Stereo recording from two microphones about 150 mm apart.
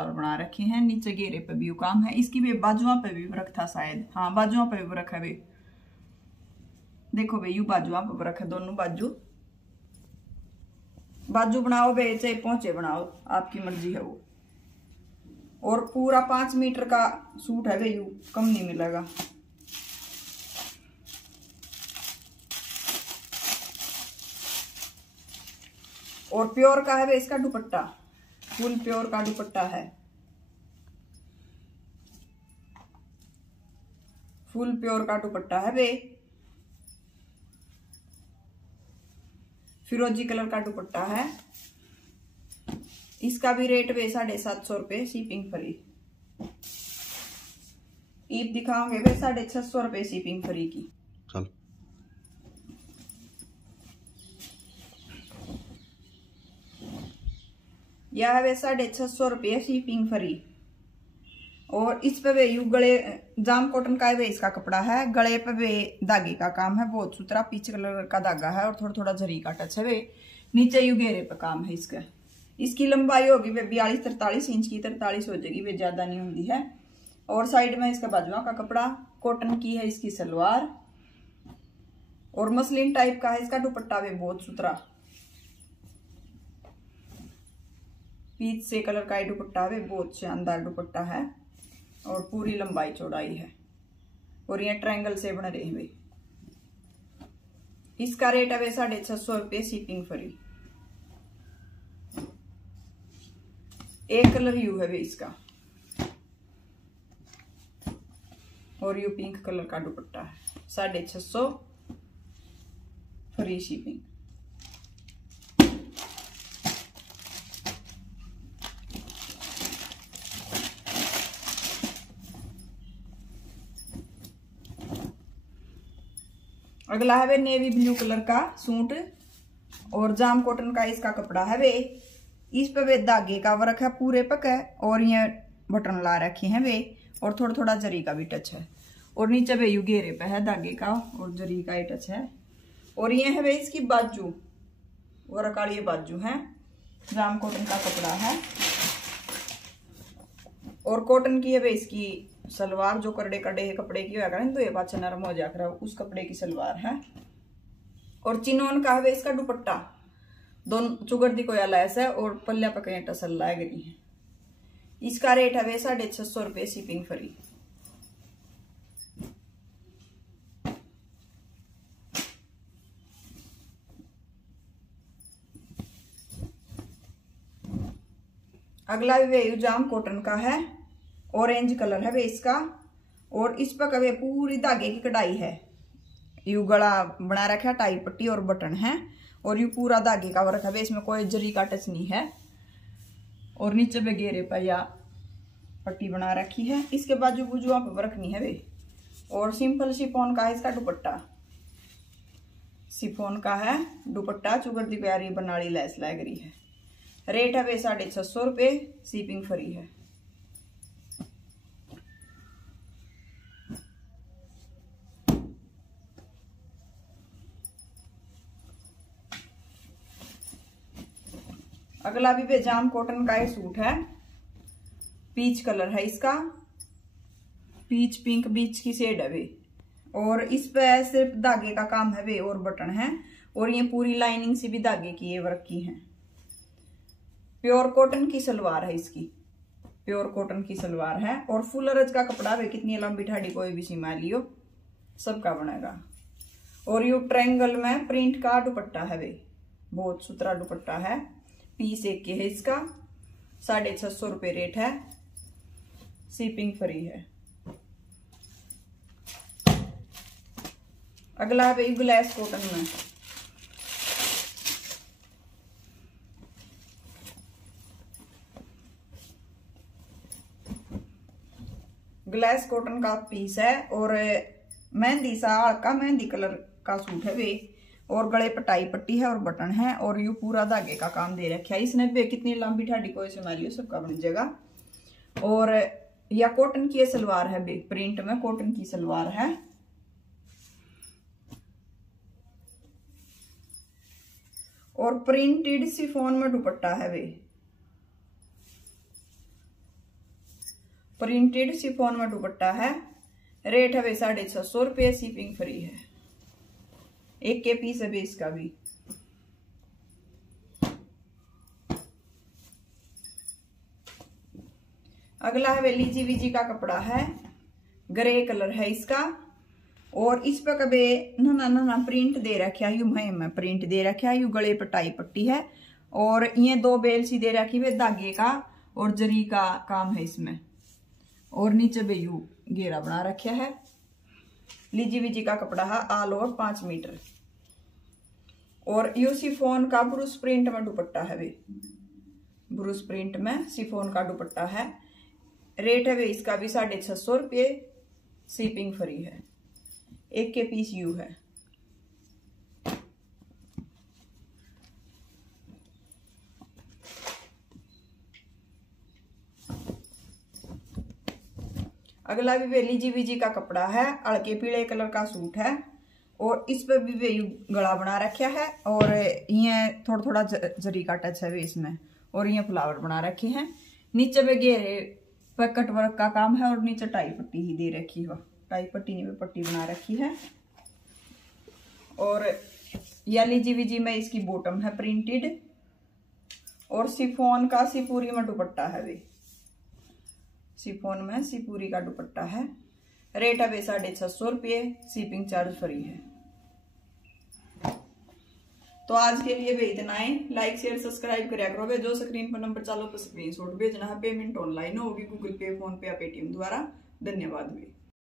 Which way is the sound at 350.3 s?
Centre (ahead or behind).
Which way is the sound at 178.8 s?
10° left (ahead or behind).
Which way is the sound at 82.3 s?
10° left (ahead or behind).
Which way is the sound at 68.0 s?
25° left (ahead or behind).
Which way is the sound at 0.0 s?
5° left (ahead or behind).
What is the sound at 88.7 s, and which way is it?
Speech, 10° left (ahead or behind).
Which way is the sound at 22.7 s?
15° left (ahead or behind).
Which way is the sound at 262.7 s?
5° left (ahead or behind).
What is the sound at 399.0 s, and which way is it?
Speech, 5° left (ahead or behind).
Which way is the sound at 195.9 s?
5° left (ahead or behind).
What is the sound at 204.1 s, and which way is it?
A woman's voice, 10° left (ahead or behind).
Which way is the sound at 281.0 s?
10° left (ahead or behind).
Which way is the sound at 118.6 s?
Centre (ahead or behind).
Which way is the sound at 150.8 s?
5° left (ahead or behind).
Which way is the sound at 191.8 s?
15° left (ahead or behind).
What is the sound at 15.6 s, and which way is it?
Speech, 10° left (ahead or behind).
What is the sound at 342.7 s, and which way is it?
Speech, 10° left (ahead or behind).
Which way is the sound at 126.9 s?
10° left (ahead or behind).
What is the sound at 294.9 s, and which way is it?
Speech, 10° left (ahead or behind).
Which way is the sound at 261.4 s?
15° left (ahead or behind).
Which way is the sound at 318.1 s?
10° left (ahead or behind).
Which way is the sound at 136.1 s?
20° left (ahead or behind).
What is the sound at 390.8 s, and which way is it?
Speech, 15° left (ahead or behind).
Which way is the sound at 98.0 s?
10° left (ahead or behind).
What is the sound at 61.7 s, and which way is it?
A man's voice, 5° left (ahead or behind).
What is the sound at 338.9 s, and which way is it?
Speech, 10° left (ahead or behind).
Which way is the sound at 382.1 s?
10° left (ahead or behind).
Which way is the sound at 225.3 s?
5° left (ahead or behind).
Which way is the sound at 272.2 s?
15° left (ahead or behind).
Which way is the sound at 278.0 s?
15° left (ahead or behind).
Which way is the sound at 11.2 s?
5° right (ahead or behind).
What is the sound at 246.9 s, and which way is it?
Speech, 15° left (ahead or behind).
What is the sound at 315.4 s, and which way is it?
Speech, 15° left (ahead or behind).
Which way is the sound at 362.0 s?
15° left (ahead or behind).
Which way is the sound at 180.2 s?
15° left (ahead or behind).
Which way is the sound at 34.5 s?
10° left (ahead or behind).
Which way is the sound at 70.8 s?
10° left (ahead or behind).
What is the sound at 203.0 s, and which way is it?
A woman's voice, 10° left (ahead or behind).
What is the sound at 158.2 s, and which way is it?
Speech, 10° left (ahead or behind).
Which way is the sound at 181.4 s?
10° left (ahead or behind).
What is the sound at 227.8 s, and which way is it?
Speech, 10° left (ahead or behind).